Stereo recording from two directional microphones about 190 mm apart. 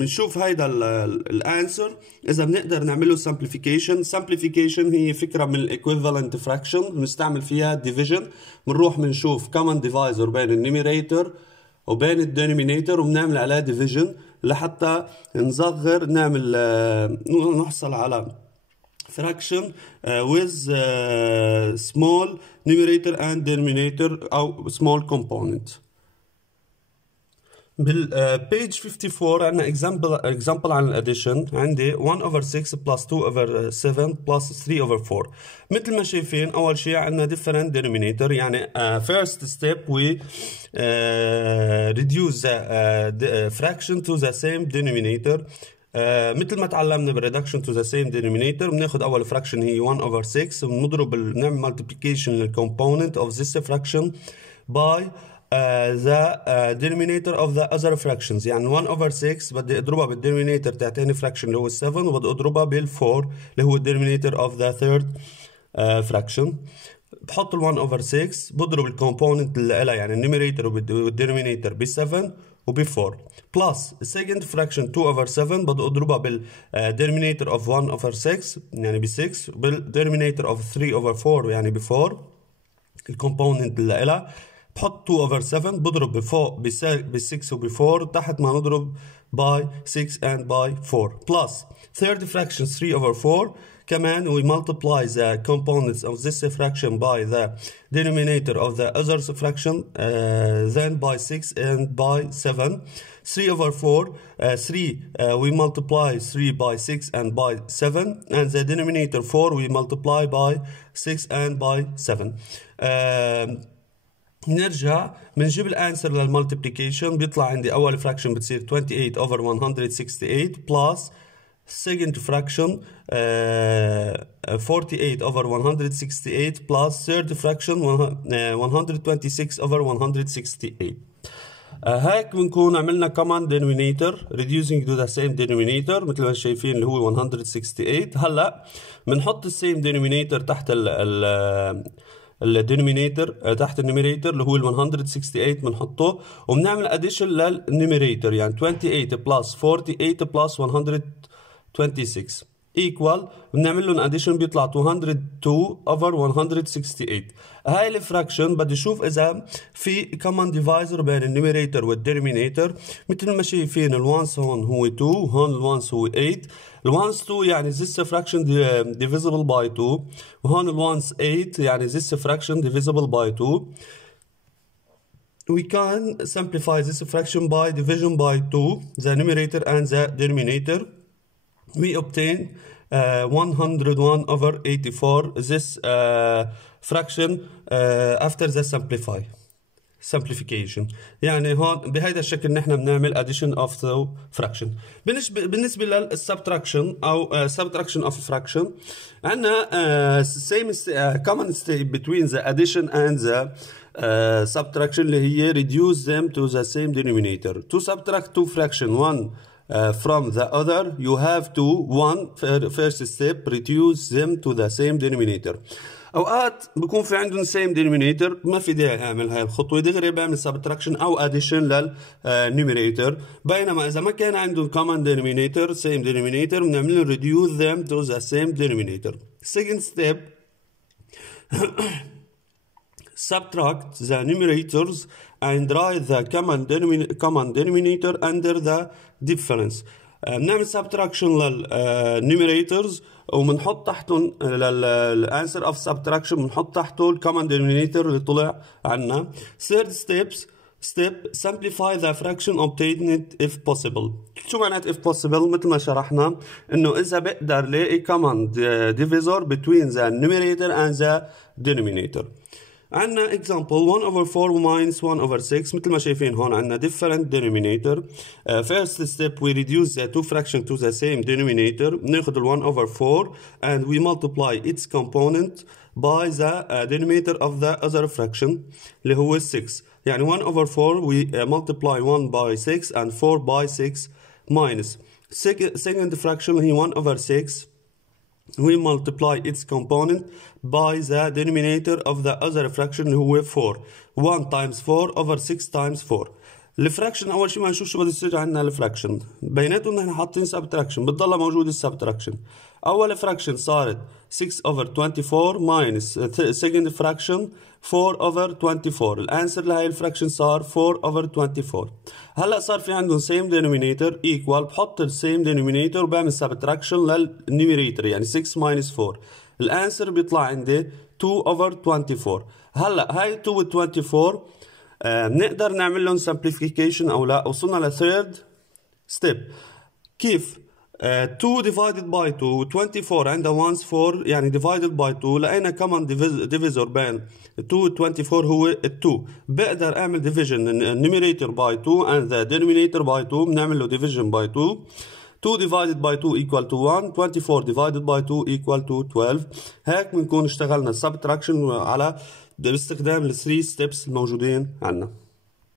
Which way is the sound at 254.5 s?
25° left (ahead or behind).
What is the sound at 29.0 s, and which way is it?
Speech, 40° left (ahead or behind).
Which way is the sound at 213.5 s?
25° left (ahead or behind).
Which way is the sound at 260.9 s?
25° left (ahead or behind).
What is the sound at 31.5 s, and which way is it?
Speech, 50° left (ahead or behind).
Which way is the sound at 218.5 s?
35° left (ahead or behind).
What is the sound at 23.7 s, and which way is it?
Speech, 30° left (ahead or behind).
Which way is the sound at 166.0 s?
35° left (ahead or behind).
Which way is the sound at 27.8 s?
25° left (ahead or behind).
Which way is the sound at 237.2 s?
30° left (ahead or behind).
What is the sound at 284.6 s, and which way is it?
A man's voice, 45° left (ahead or behind).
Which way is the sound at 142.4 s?
30° left (ahead or behind).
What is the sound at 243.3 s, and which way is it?
A man's voice, 25° left (ahead or behind).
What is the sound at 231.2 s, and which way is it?
Throat clearing, 50° left (ahead or behind).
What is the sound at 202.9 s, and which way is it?
Speech, 15° left (ahead or behind).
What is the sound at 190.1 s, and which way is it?
A man's voice, 45° left (ahead or behind).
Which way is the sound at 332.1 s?
45° left (ahead or behind).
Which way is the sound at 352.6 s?
40° left (ahead or behind).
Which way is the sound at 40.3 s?
45° left (ahead or behind).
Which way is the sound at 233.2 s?
45° left (ahead or behind).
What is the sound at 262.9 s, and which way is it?
A man's voice, 45° left (ahead or behind).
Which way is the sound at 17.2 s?
40° left (ahead or behind).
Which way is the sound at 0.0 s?
50° left (ahead or behind).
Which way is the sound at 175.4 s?
45° left (ahead or behind).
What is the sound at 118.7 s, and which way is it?
A man's voice, 50° left (ahead or behind).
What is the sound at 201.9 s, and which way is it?
Speech, 10° left (ahead or behind).